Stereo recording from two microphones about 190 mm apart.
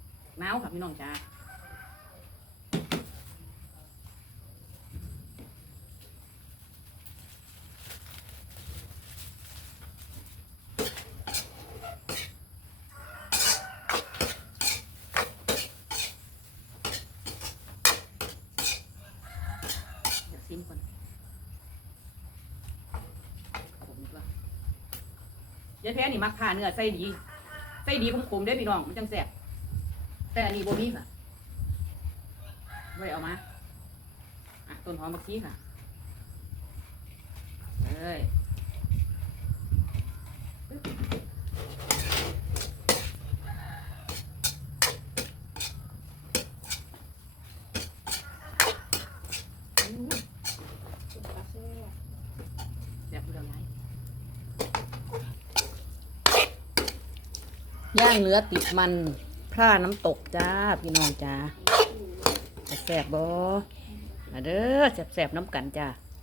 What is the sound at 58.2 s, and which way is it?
Speech, 15° right (ahead or behind).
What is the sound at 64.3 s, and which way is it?
Speech, 5° right (ahead or behind).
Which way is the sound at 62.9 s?
15° right (ahead or behind).